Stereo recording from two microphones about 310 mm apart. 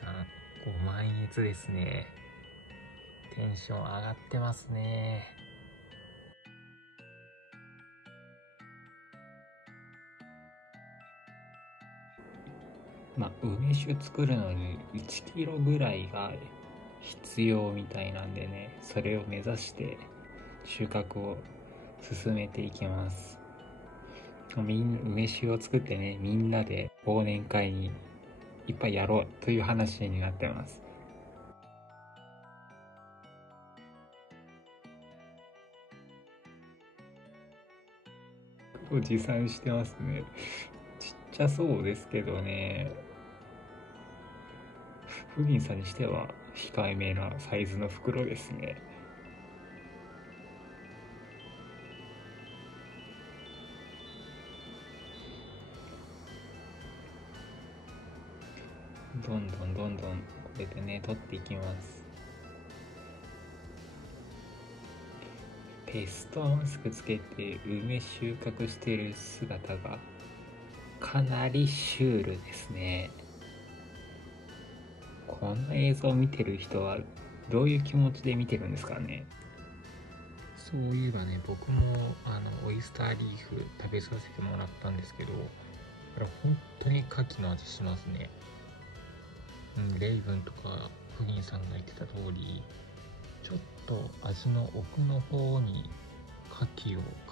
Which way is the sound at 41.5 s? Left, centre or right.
Right.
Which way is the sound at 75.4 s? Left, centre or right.
Centre.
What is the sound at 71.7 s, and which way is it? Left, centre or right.
Speech, right.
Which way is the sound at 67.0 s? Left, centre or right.
Right.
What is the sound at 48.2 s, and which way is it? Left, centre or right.
Speech, right.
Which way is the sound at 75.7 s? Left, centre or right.
Right.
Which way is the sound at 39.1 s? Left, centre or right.
Centre.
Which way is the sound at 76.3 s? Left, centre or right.
Right.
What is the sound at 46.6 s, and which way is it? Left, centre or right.
Speech, centre.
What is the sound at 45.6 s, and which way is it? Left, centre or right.
Speech, centre.